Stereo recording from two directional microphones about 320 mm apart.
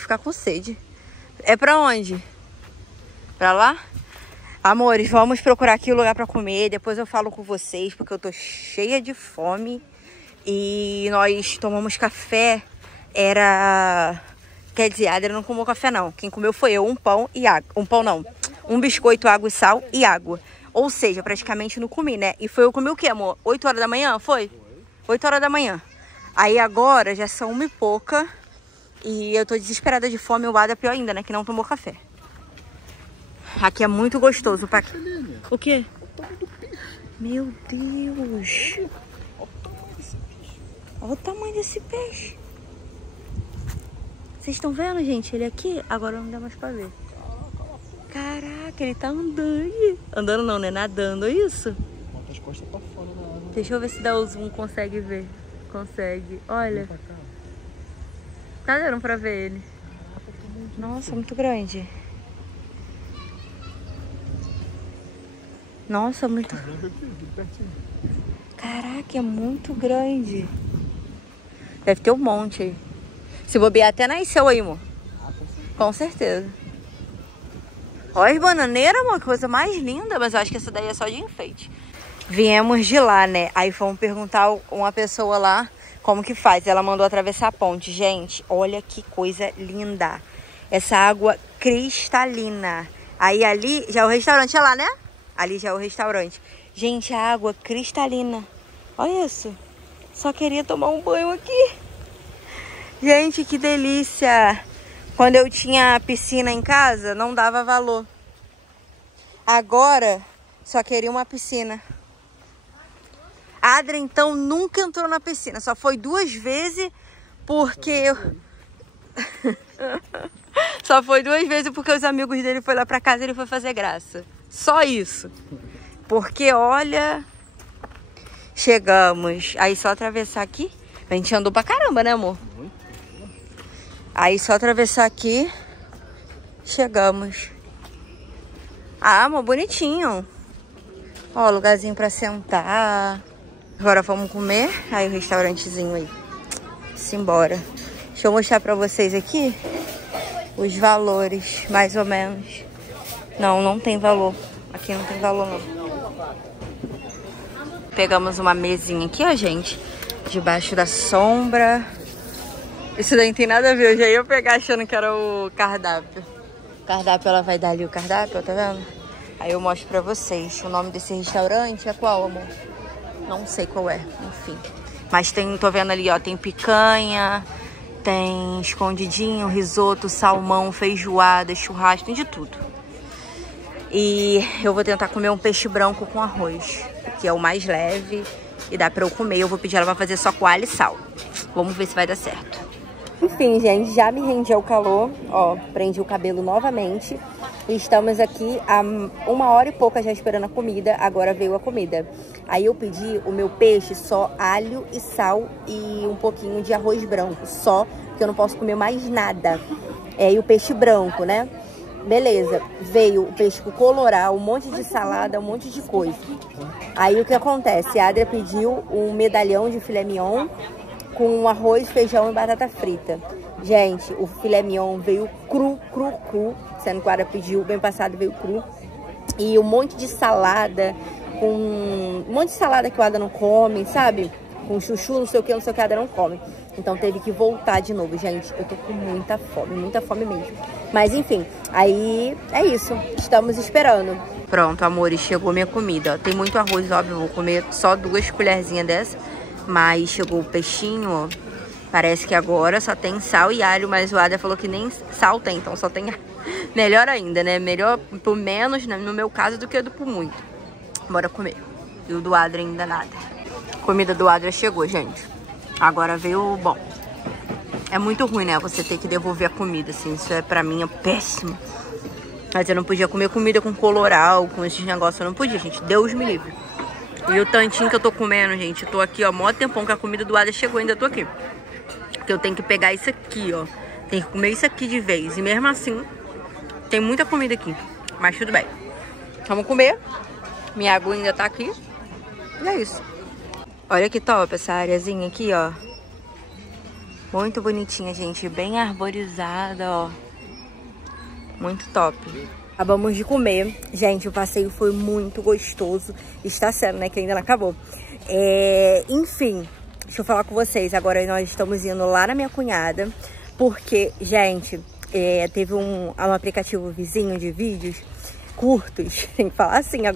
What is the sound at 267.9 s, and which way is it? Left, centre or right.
Speech, centre.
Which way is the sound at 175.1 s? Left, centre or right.
Centre.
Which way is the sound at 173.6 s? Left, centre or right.
Centre.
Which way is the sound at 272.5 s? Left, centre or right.
Centre.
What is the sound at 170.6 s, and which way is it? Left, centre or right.
A woman's voice, centre.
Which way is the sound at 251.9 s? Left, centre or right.
Centre.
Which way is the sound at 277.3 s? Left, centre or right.
Centre.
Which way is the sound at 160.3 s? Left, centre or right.
Centre.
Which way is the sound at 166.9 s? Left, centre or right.
Right.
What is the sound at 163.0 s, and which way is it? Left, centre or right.
Speech, centre.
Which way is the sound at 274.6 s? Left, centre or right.
Centre.